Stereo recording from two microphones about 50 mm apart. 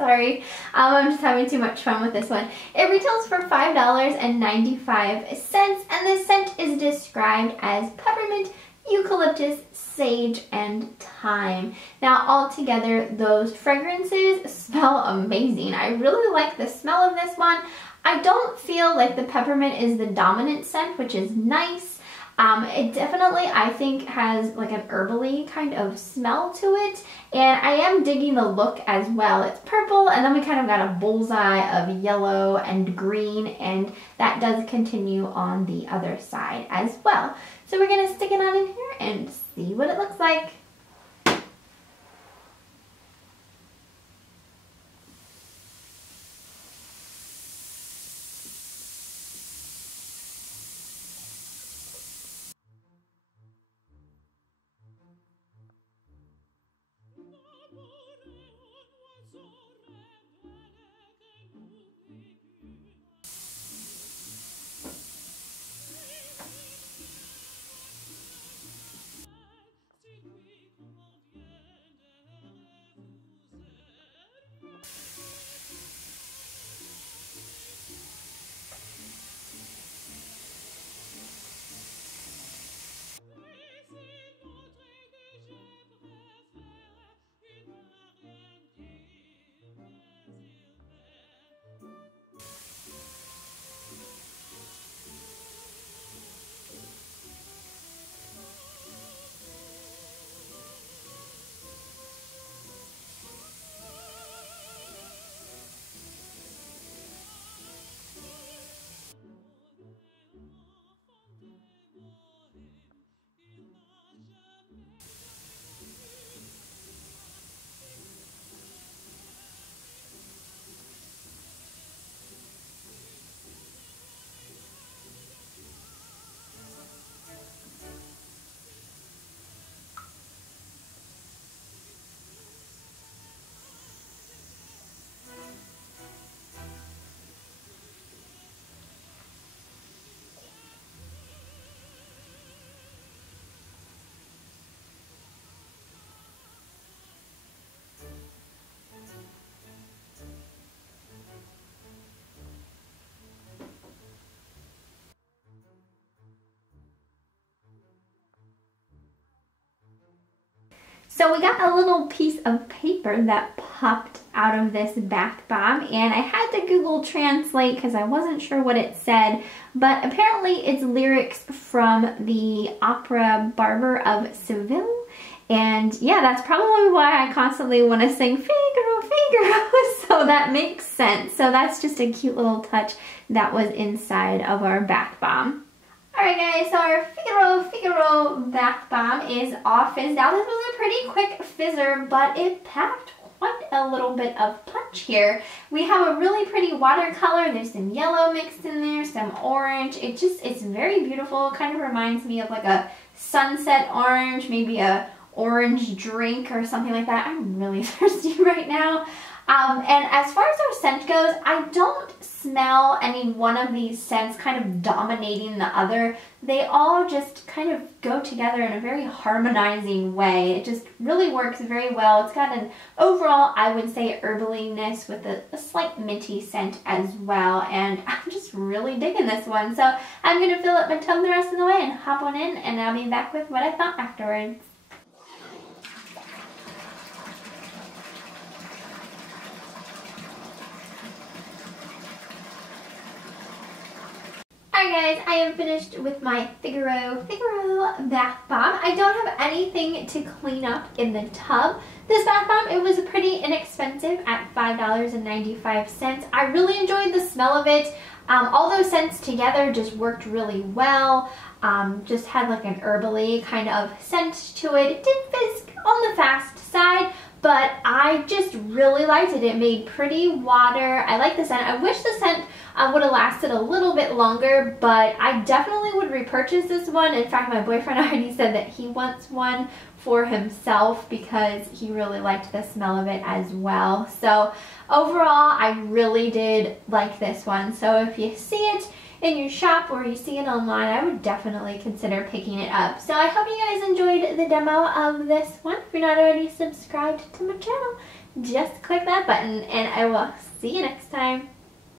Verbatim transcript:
Sorry, um, I'm just having too much fun with this one. It retails for five dollars and ninety-five cents, and the scent is described as peppermint, eucalyptus, sage, and thyme. Now altogether, those fragrances smell amazing. I really like the smell of this one. I don't feel like the peppermint is the dominant scent, which is nice. Um, it definitely, I think, has like an herbally kind of smell to it, and I am digging the look as well. It's purple, and then we kind of got a bullseye of yellow and green, and that does continue on the other side as well. So we're going to stick it on in here and see what it looks like. So we got a little piece of paper that popped out of this bath bomb, and I had to Google Translate because I wasn't sure what it said, but apparently it's lyrics from the opera Barber of Seville. And yeah, that's probably why I constantly want to sing Figaro, Figaro, so that makes sense. So that's just a cute little touch that was inside of our bath bomb. Alright guys, so our Figaro, Figaro bath bomb is all fizzed out. This was a pretty quick fizzer, but it packed quite a little bit of punch here. We have a really pretty watercolor. There's some yellow mixed in there, some orange. It just, it's very beautiful. It kind of reminds me of like a sunset orange, maybe a orange drink or something like that. I'm really thirsty right now. Um, and as far as our scent goes, I don't smell any one of these scents kind of dominating the other. They all just kind of go together in a very harmonizing way. It just really works very well. It's got an overall, I would say, herbaliness with a, a slight minty scent as well. And I'm just really digging this one. So I'm going to fill up my tub the rest of the way and hop on in, and I'll be back with what I thought afterwards. Alright guys, I am finished with my Figaro, Figaro bath bomb. I don't have anything to clean up in the tub. This bath bomb, it was pretty inexpensive at five dollars and ninety-five cents. I really enjoyed the smell of it. Um, all those scents together just worked really well. Um, just had like an herbally kind of scent to it. It did fizz on the fast side, but I just really liked it. It made pretty water. I like the scent. I wish the scent uh, would have lasted a little bit longer, but I definitely would repurchase this one. In fact, my boyfriend already said that he wants one for himself because he really liked the smell of it as well. So overall, I really did like this one. So if you see it in your shop or you see it online, I would definitely consider picking it up. So I hope you guys enjoyed the demo of this one. If you're not already subscribed to my channel, just click that button and I will see you next time.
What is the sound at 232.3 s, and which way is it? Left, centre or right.
Speech, centre.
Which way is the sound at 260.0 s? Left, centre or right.
Right.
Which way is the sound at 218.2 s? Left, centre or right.
Right.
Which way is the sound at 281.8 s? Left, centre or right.
Right.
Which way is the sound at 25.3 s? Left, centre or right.
Centre.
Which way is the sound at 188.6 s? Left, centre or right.
Centre.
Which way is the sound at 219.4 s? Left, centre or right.
Right.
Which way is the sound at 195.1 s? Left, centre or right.
Right.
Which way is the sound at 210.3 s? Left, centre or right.
Right.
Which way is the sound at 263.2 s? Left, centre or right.
Right.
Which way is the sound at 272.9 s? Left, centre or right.
Right.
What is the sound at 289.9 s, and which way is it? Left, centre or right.
A woman's voice, right.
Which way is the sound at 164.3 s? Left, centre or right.
Right.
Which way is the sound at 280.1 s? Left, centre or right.
Right.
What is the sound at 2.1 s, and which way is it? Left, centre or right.
Speech, right.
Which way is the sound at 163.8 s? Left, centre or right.
Right.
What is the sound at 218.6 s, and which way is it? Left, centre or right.
A woman's voice, centre.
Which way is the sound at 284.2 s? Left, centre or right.
Right.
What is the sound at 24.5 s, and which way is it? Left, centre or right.
Speech, centre.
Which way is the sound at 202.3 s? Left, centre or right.
Centre.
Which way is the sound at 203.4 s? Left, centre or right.
Right.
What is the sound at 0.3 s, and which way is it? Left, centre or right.
A woman's voice, right.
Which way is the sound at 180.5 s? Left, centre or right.
Right.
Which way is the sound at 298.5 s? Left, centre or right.
Right.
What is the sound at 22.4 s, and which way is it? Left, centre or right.
A woman's voice, right.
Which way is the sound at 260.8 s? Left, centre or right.
Centre.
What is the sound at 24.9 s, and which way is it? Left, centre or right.
Speech, centre.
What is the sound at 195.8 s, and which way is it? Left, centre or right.
A woman's voice, centre.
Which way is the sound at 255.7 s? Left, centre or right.
Right.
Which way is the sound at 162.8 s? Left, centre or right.
Right.